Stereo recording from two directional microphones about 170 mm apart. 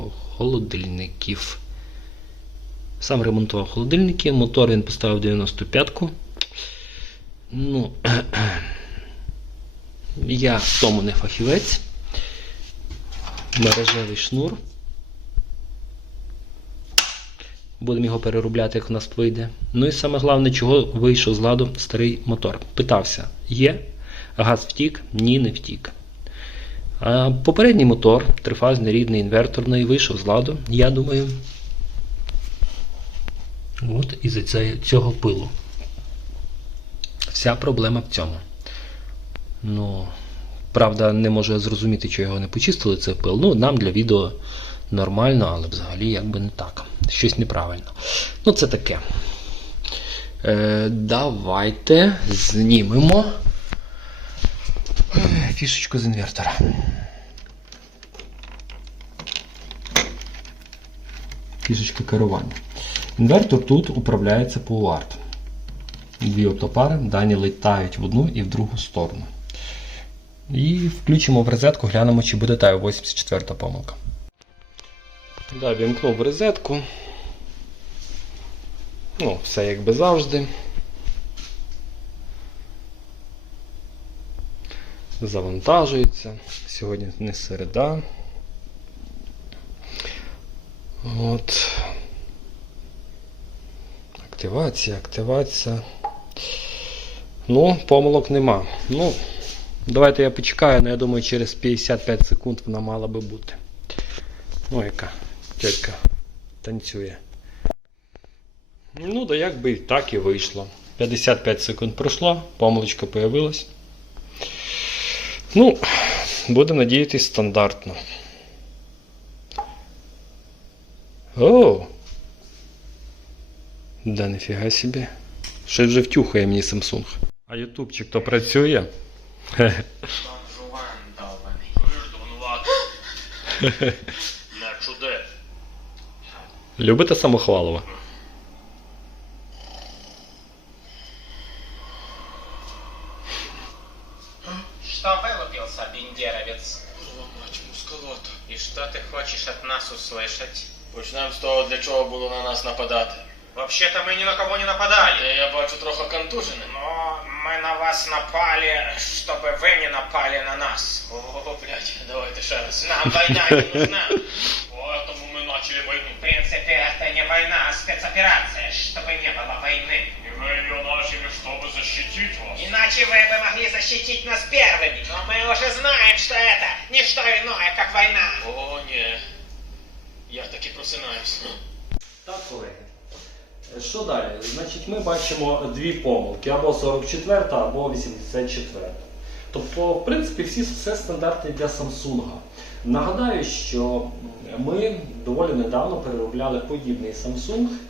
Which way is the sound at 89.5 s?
10° right (ahead or behind).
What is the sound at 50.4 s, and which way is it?
Speech, 15° right (ahead or behind).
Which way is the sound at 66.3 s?
10° right (ahead or behind).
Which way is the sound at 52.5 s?
15° right (ahead or behind).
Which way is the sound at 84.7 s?
10° right (ahead or behind).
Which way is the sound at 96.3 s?
10° right (ahead or behind).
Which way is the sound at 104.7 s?
5° right (ahead or behind).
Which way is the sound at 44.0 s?
30° right (ahead or behind).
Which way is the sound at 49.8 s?
30° right (ahead or behind).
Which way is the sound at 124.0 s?
5° right (ahead or behind).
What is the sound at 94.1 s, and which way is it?
Speech, 5° right (ahead or behind).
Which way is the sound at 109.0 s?
Centre (ahead or behind).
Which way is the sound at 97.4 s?
Centre (ahead or behind).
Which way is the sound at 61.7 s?
10° right (ahead or behind).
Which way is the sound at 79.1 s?
5° right (ahead or behind).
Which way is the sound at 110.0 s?
Centre (ahead or behind).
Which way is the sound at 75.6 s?
Centre (ahead or behind).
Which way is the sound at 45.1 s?
15° right (ahead or behind).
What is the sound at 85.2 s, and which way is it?
Speech, 10° right (ahead or behind).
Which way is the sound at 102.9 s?
10° right (ahead or behind).